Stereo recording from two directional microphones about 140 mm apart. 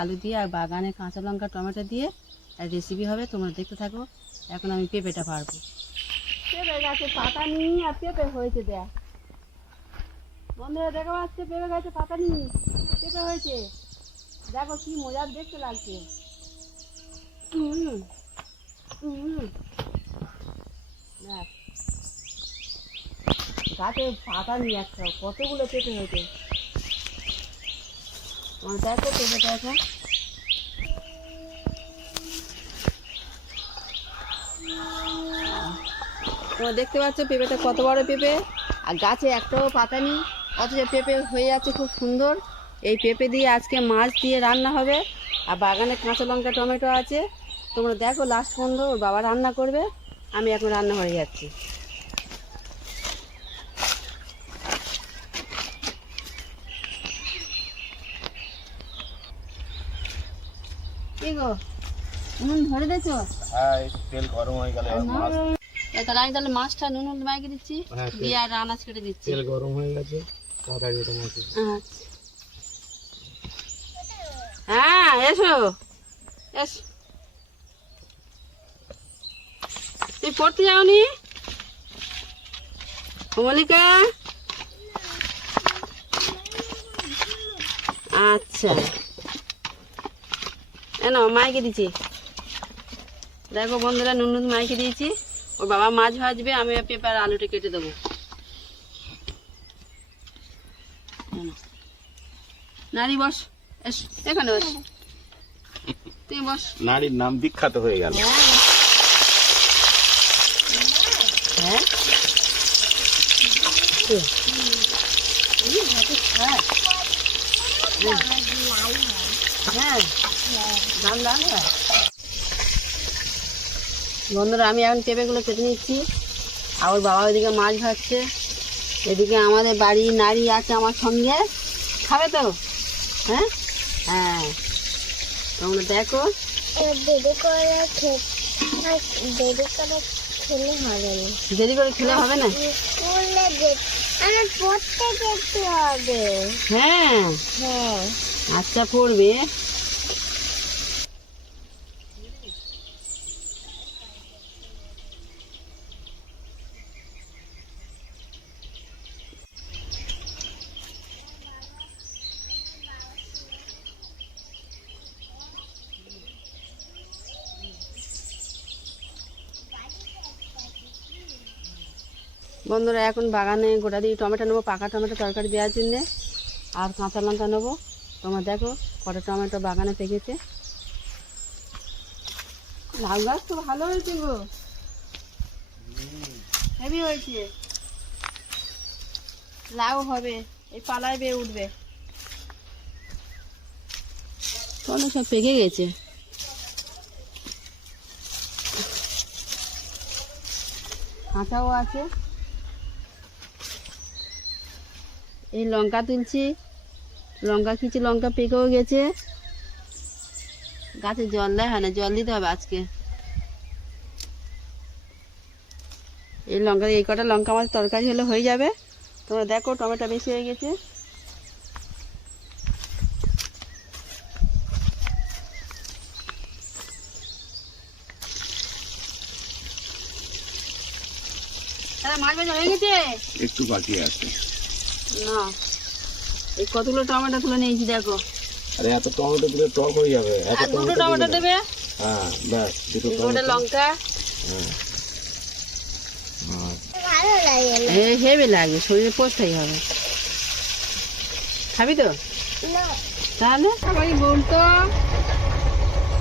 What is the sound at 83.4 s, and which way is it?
Speech, 20° right (ahead or behind).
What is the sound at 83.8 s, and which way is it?
Speech, 40° right (ahead or behind).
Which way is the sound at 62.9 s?
30° left (ahead or behind).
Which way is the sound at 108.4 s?
15° left (ahead or behind).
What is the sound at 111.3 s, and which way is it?
Water, 10° left (ahead or behind).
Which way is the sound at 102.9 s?
10° right (ahead or behind).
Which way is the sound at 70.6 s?
15° right (ahead or behind).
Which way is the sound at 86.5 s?
15° left (ahead or behind).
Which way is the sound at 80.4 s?
10° right (ahead or behind).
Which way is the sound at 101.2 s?
10° left (ahead or behind).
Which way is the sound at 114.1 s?
5° left (ahead or behind).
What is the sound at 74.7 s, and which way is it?
Speech, 15° right (ahead or behind).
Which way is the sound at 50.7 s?
25° left (ahead or behind).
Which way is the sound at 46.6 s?
35° left (ahead or behind).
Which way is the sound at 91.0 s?
20° right (ahead or behind).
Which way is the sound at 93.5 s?
10° right (ahead or behind).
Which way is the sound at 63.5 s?
15° left (ahead or behind).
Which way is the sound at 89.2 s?
5° left (ahead or behind).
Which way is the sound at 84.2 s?
5° left (ahead or behind).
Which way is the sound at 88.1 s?
35° right (ahead or behind).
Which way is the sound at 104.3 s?
15° left (ahead or behind).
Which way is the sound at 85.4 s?
10° left (ahead or behind).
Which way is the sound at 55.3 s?
10° left (ahead or behind).